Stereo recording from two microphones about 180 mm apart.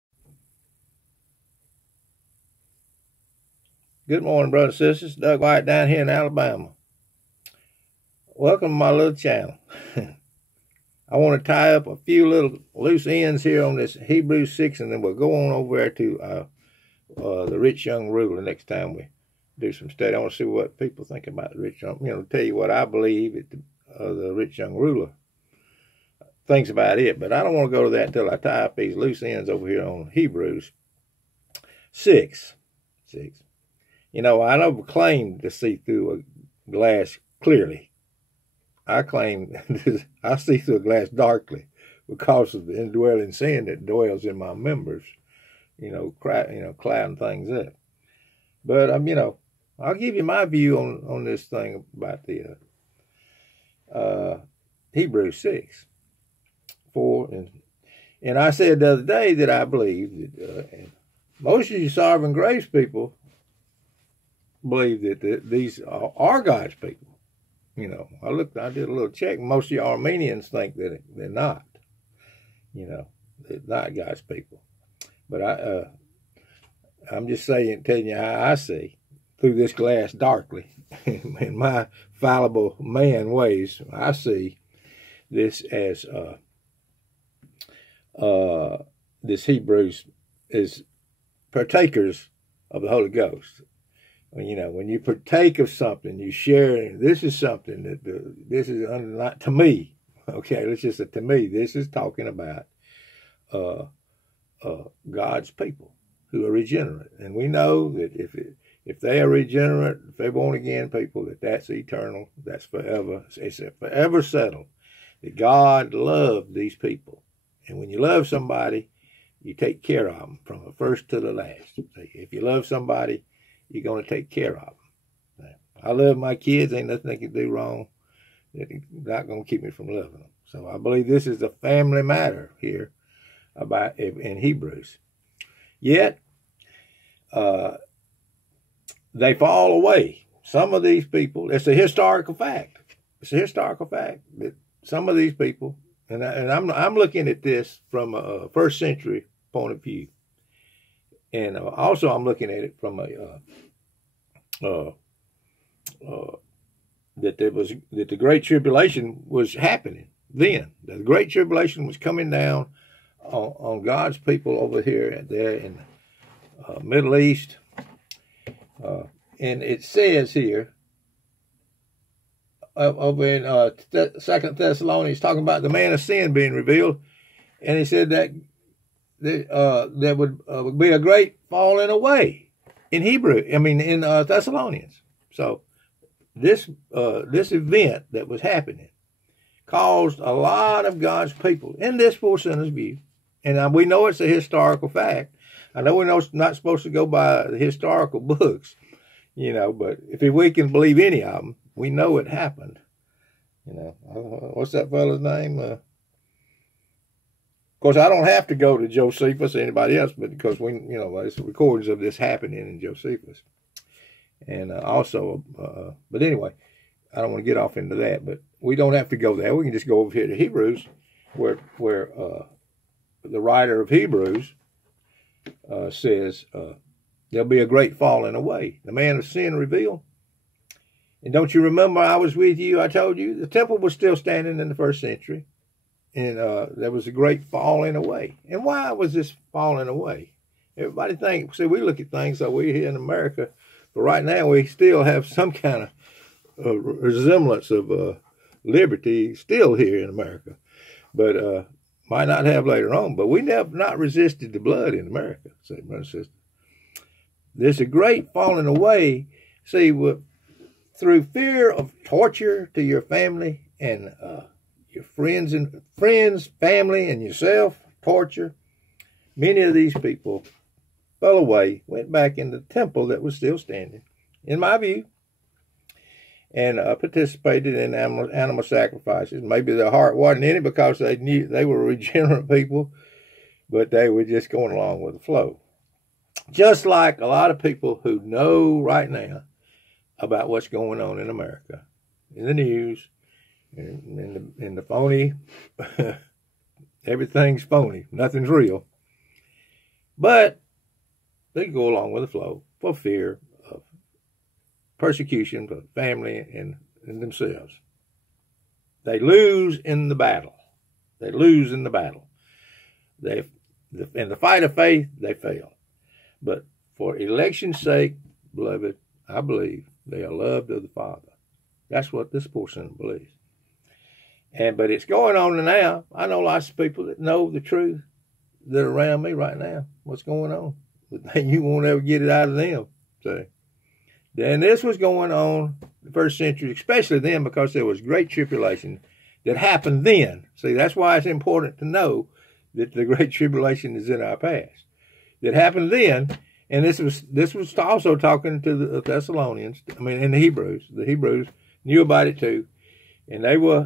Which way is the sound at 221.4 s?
15° right (ahead or behind).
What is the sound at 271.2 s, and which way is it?
Speech, 20° right (ahead or behind).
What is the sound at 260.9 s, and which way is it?
Speech, 20° right (ahead or behind).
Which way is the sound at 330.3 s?
15° right (ahead or behind).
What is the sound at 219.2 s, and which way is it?
A man's voice, 15° right (ahead or behind).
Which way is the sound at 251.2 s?
10° right (ahead or behind).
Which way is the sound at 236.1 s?
15° right (ahead or behind).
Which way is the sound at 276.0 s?
15° right (ahead or behind).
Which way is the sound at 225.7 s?
25° right (ahead or behind).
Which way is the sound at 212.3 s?
5° right (ahead or behind).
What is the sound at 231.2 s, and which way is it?
A man's voice, 20° right (ahead or behind).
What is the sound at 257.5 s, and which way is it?
Speech, 10° right (ahead or behind).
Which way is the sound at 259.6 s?
10° right (ahead or behind).